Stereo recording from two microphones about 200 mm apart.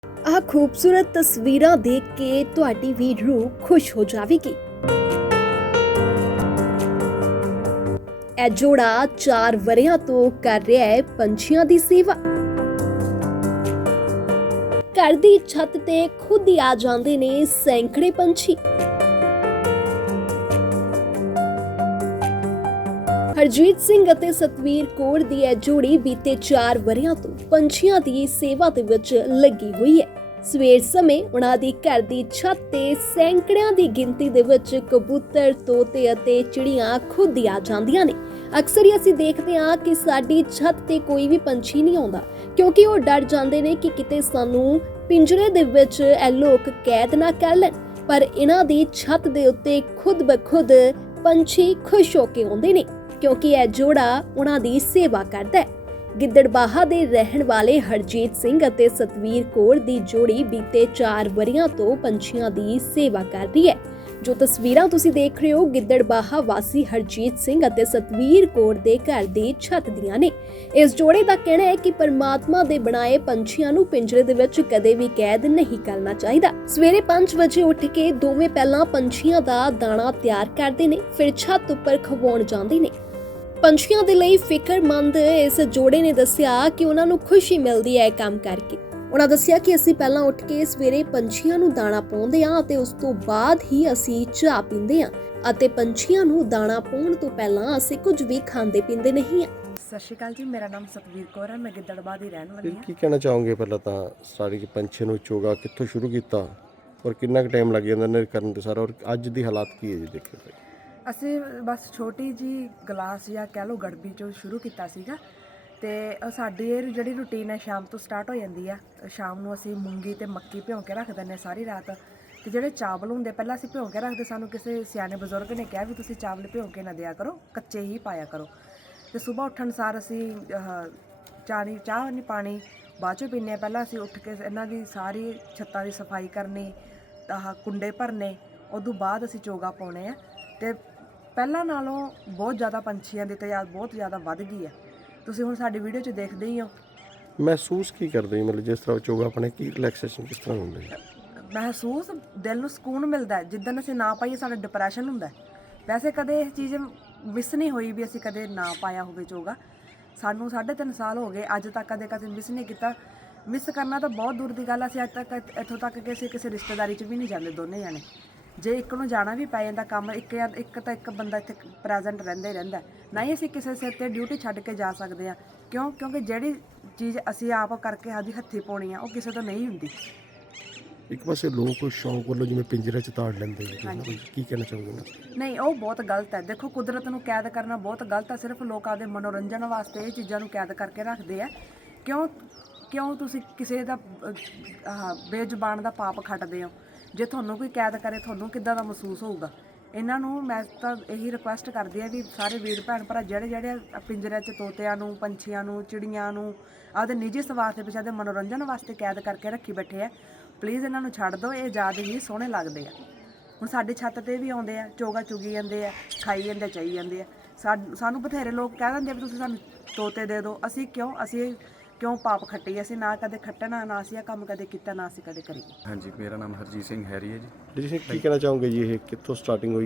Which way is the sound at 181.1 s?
15° right (ahead or behind).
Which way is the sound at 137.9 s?
5° right (ahead or behind).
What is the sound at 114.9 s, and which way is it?
Speech, 10° right (ahead or behind).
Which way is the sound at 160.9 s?
5° right (ahead or behind).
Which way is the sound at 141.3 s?
5° right (ahead or behind).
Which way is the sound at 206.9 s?
5° right (ahead or behind).